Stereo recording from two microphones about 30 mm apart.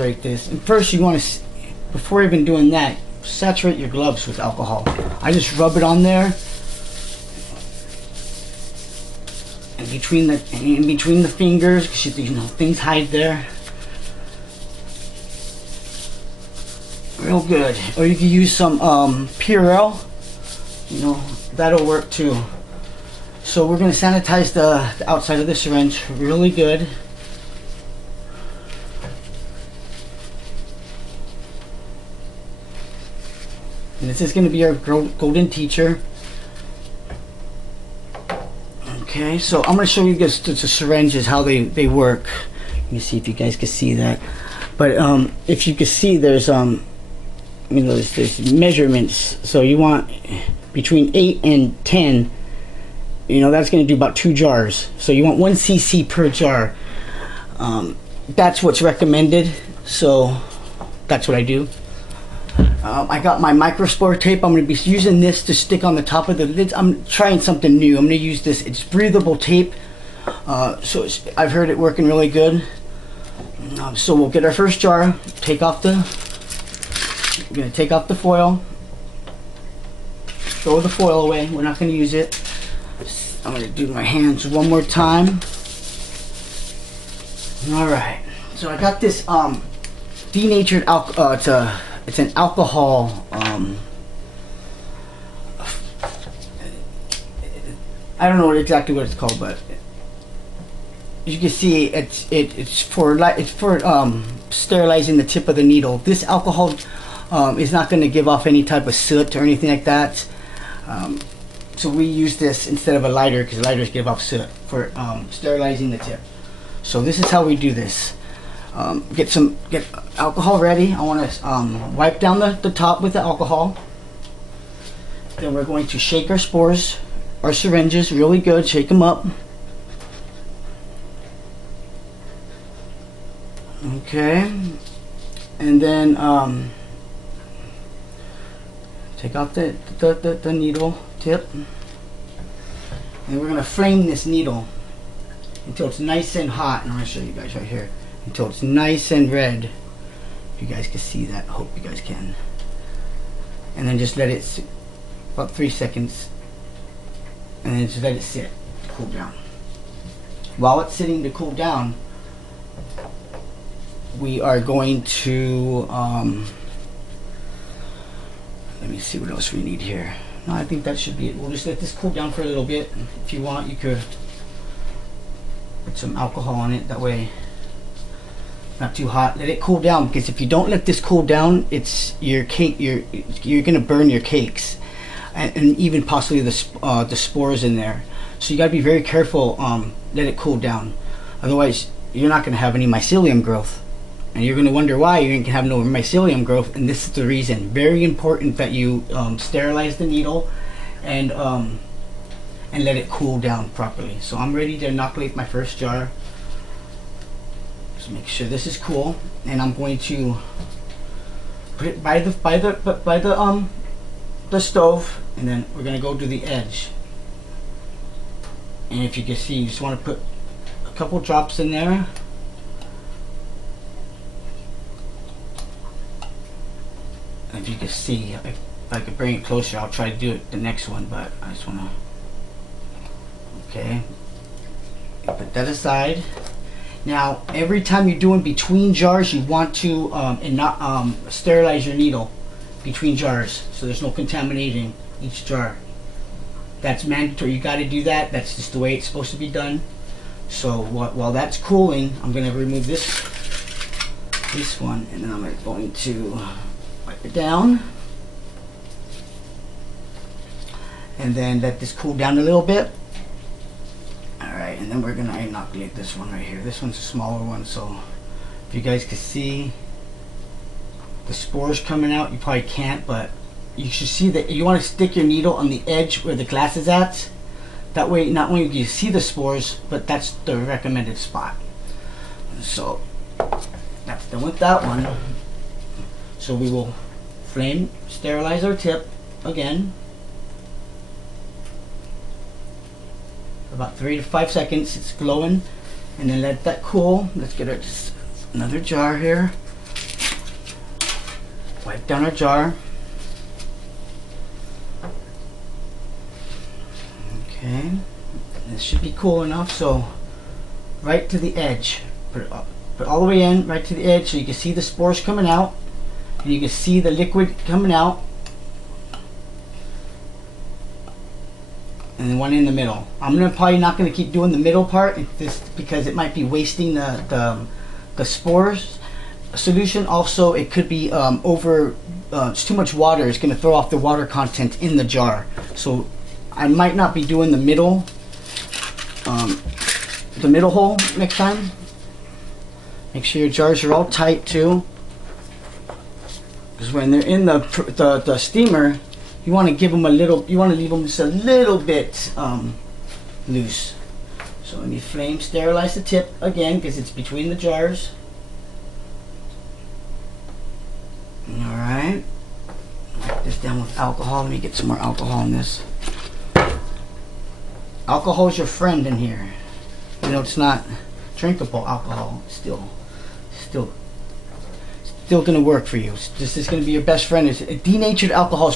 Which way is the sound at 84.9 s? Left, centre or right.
Left.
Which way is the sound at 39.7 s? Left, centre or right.
Left.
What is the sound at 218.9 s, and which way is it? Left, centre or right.
Speech, left.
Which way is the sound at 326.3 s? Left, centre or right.
Left.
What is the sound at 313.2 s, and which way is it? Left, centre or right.
Speech, left.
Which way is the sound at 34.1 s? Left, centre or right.
Left.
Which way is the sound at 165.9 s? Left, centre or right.
Left.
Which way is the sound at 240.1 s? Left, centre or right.
Left.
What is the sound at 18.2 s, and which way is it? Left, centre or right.
Speech, left.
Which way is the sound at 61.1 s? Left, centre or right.
Centre.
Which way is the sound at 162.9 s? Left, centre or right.
Centre.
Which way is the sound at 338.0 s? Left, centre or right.
Centre.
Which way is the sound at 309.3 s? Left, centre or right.
Centre.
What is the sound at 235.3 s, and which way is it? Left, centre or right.
Speech, left.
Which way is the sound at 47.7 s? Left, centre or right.
Left.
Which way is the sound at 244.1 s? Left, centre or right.
Centre.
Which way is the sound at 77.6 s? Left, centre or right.
Left.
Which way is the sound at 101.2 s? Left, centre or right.
Left.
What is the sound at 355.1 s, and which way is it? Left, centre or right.
Speech, centre.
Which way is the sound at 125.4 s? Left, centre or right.
Centre.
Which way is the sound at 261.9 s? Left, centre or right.
Left.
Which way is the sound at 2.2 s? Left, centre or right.
Left.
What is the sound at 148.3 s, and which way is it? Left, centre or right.
Speech, left.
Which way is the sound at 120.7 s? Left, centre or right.
Left.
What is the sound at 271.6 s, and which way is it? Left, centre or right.
Speech, left.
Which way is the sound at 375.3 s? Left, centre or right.
Left.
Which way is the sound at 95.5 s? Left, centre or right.
Left.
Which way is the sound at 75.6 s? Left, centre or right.
Left.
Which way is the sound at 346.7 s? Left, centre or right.
Left.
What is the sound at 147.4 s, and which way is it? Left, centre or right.
Speech, left.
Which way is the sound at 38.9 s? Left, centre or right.
Left.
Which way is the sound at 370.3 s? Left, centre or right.
Left.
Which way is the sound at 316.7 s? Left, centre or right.
Left.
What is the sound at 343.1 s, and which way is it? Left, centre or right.
Speech, left.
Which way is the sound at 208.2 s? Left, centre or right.
Left.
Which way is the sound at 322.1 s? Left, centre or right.
Left.